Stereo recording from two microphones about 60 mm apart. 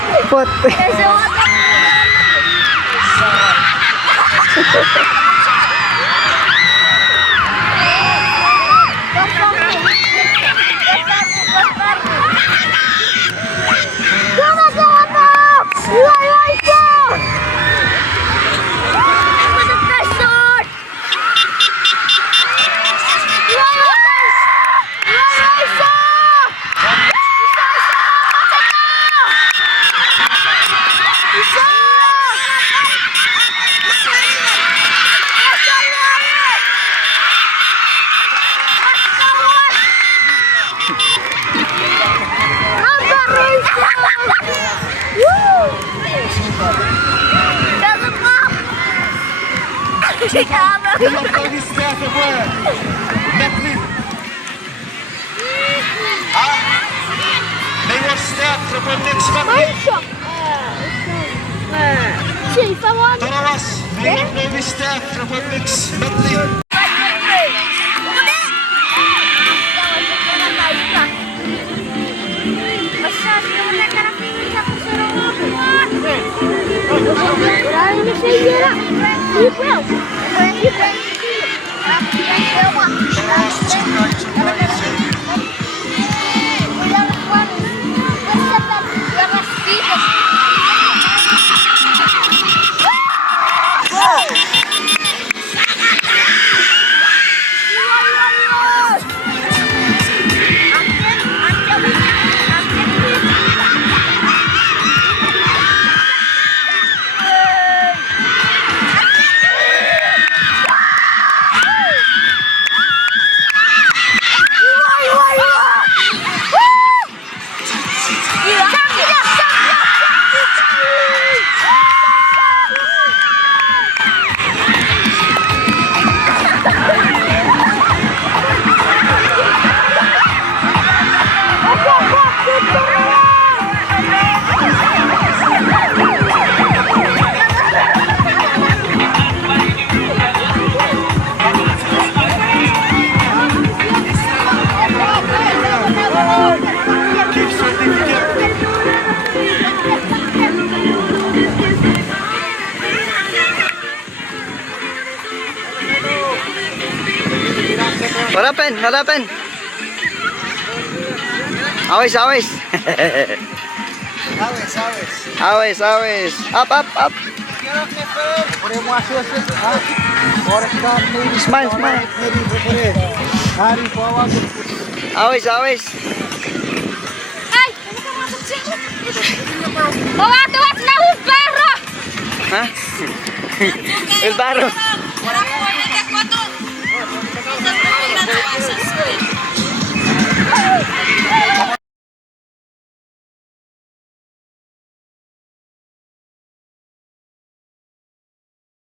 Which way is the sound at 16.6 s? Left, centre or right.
Right.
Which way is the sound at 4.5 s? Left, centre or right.
Centre.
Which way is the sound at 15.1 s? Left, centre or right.
Right.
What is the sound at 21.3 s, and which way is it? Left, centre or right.
Music, centre.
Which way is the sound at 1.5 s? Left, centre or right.
Centre.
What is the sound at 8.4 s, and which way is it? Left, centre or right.
Music, centre.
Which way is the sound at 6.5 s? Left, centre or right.
Centre.